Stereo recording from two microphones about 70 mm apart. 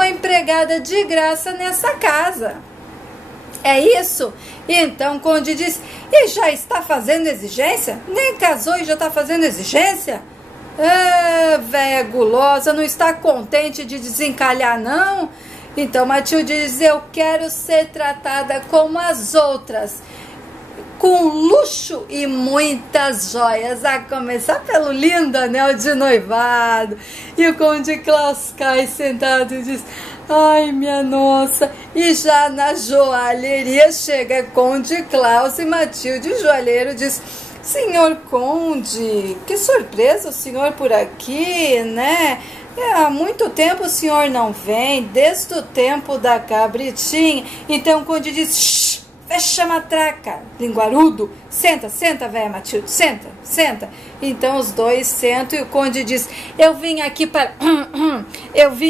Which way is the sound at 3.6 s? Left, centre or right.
Centre.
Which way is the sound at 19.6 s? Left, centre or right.
Centre.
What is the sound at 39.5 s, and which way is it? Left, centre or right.
A woman's voice, centre.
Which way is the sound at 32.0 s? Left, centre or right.
Centre.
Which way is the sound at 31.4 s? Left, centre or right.
Left.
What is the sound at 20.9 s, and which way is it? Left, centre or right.
A child's voice, centre.